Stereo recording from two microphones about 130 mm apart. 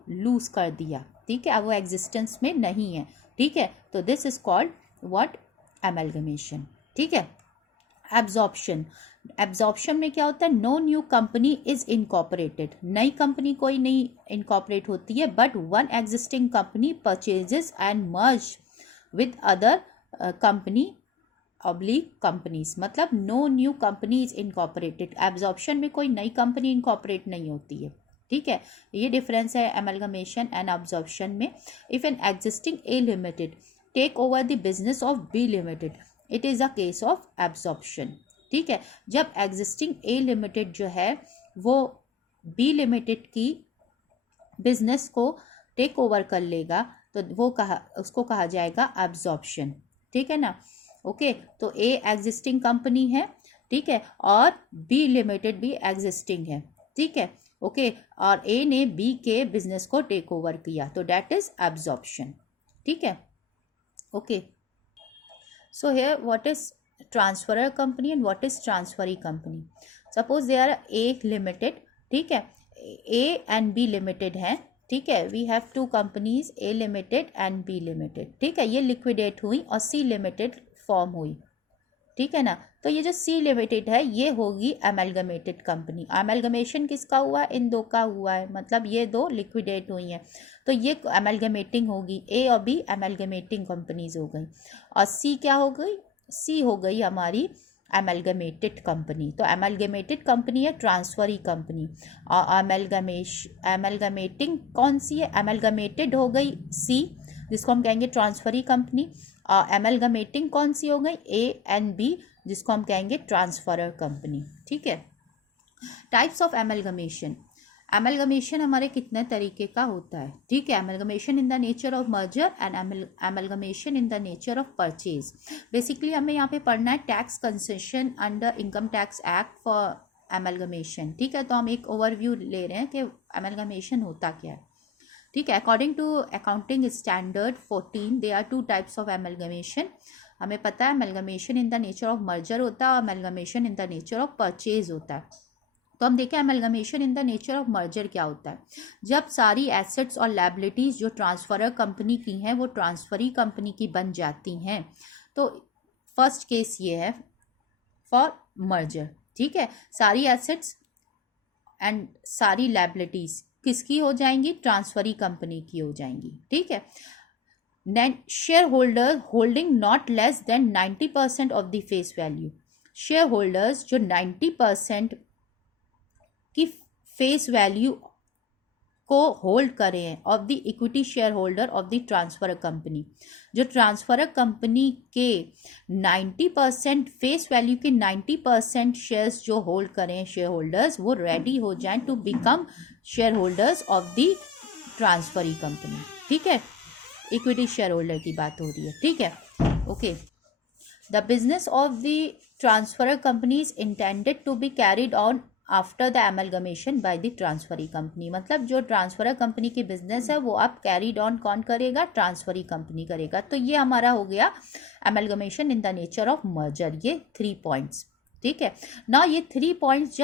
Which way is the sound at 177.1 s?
60° left (ahead or behind).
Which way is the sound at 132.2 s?
65° left (ahead or behind).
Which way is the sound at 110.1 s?
55° left (ahead or behind).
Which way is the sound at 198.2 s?
70° left (ahead or behind).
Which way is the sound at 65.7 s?
65° left (ahead or behind).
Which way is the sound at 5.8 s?
55° left (ahead or behind).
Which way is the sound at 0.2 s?
50° left (ahead or behind).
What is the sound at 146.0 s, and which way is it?
A woman's voice, 80° left.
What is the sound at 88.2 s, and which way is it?
A woman's voice, 60° left (ahead or behind).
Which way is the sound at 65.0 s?
Centre (ahead or behind).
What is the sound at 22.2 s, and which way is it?
A woman's voice, 55° left (ahead or behind).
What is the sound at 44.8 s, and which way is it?
A woman's voice, 50° left (ahead or behind).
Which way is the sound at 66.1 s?
60° left (ahead or behind).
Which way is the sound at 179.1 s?
60° left (ahead or behind).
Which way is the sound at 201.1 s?
60° left (ahead or behind).